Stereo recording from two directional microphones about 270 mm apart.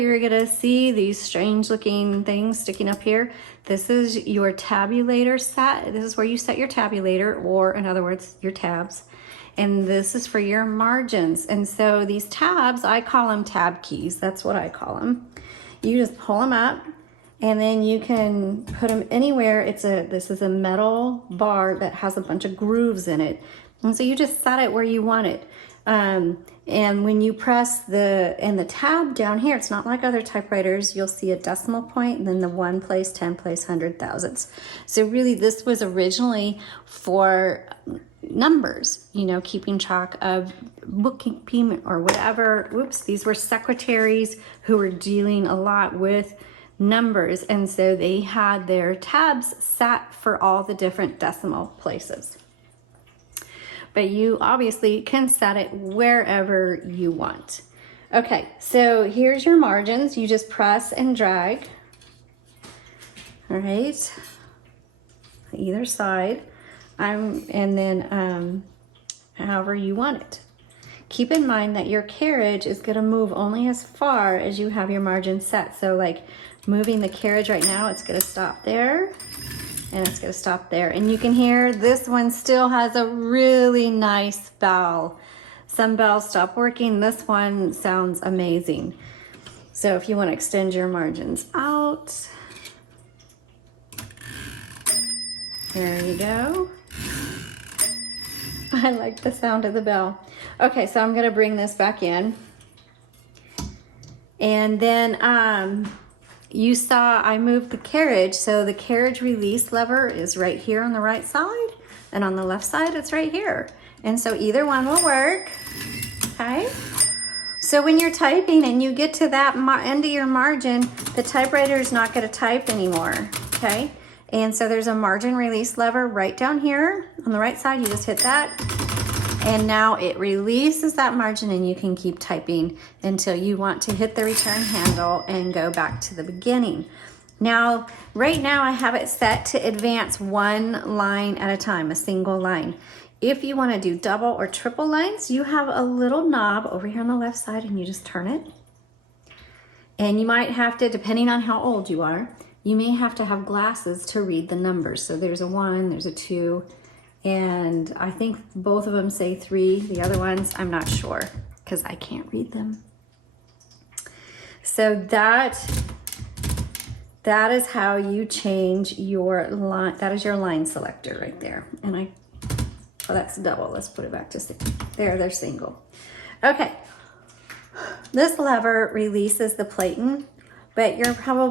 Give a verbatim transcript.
You're gonna see these strange looking things sticking up here. This is your tabulator set. This is where you set your tabulator, or in other words, your tabs. And this is for your margins. And so these tabs, I call them tab keys. That's what I call them. You just pull them up and then you can put them anywhere. It's a, this is a metal bar that has a bunch of grooves in it. And so you just set it where you want it. Um, and when you press the, and the tab down here, it's not like other typewriters. You'll see a decimal point and then the one place, ten place, hundred thousandths. So really this was originally for numbers, you know, keeping track of bookkeeping or whatever. Whoops, these were secretaries who were dealing a lot with numbers. And so they had their tabs set for all the different decimal places. But you obviously can set it wherever you want. Okay, so here's your margins. You just press and drag. All right, either side. I'm, and then um, however you want it. Keep in mind that your carriage is gonna move only as far as you have your margin set. So like moving the carriage right now, it's gonna stop there. And it's gonna stop there. And you can hear this one still has a really nice bell. Some bells stop working. This one sounds amazing. So if you wanna extend your margins out, there you go. I like the sound of the bell. Okay, so I'm gonna bring this back in. And then, um, you saw I moved the carriage, so the carriage release lever is right here on the right side, and on the left side it's right here. And so either one will work, okay? So when you're typing and you get to that end of your margin, the typewriter is not gonna type anymore, okay? And so there's a margin release lever right down here on the right side. You just hit that, and now it releases that margin and you can keep typing until you want to hit the return handle and go back to the beginning. Now, right now I have it set to advance one line at a time, a single line. If you want to do double or triple lines, you have a little knob over here on the left side and you just turn it. And you might have to, depending on how old you are, you may have to have glasses to read the numbers. So there's a one, there's a two, and I think both of them say three. The other ones, I'm not sure because I can't read them. So that, that is how you change your line. That is your line selector right there. And I, oh, that's double. Let's put it back to single. There, they're single. Okay. This lever releases the platen, but you're probably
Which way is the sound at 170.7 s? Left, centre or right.
Centre.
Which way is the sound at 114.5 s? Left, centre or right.
Centre.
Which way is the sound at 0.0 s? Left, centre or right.
Right.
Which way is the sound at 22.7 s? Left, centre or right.
Centre.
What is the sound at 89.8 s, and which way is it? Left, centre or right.
A woman's voice, centre.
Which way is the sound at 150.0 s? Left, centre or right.
Centre.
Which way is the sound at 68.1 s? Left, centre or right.
Centre.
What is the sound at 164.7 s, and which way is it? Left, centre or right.
A woman's voice, centre.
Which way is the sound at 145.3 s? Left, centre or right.
Centre.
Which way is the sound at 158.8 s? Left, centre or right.
Centre.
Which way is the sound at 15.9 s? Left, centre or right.
Centre.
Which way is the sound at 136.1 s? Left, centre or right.
Centre.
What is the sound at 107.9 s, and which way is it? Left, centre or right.
Speech, centre.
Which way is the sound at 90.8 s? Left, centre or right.
Centre.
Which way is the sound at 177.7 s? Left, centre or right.
Centre.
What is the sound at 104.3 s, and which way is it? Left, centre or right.
A woman's voice, centre.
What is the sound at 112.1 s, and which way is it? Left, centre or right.
A woman's voice, centre.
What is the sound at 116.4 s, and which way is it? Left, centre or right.
Speech, centre.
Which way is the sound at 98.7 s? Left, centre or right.
Right.